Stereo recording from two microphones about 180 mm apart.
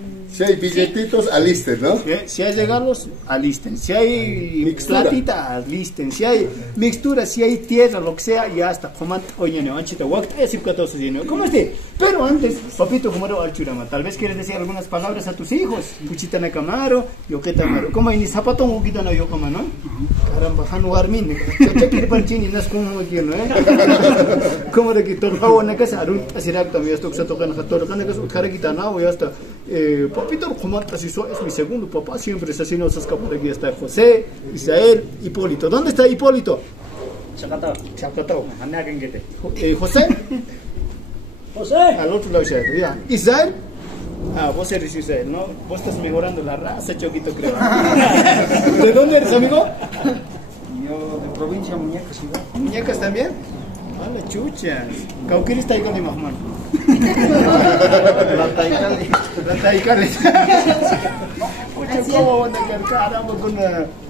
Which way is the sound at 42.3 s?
30° left (ahead or behind).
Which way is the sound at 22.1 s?
15° left (ahead or behind).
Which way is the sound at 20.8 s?
20° left (ahead or behind).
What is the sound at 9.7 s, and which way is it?
A man's voice, 30° left (ahead or behind).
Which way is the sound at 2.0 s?
15° left (ahead or behind).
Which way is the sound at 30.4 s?
15° left (ahead or behind).